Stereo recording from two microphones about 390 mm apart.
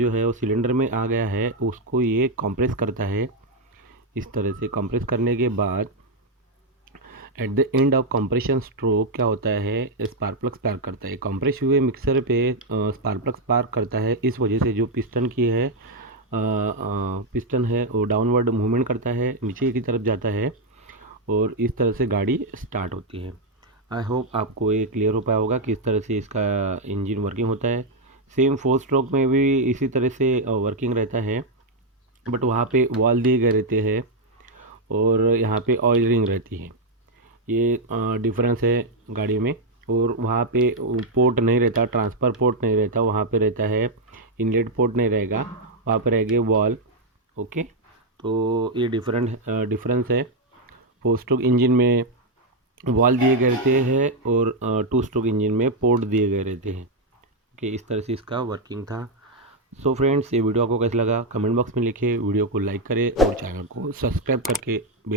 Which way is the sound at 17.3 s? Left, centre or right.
Centre.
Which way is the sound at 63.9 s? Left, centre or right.
Right.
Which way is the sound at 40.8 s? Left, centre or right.
Right.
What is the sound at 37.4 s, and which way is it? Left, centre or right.
Speech, centre.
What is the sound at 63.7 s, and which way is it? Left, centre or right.
Speech, right.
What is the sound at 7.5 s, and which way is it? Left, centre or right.
Speech, right.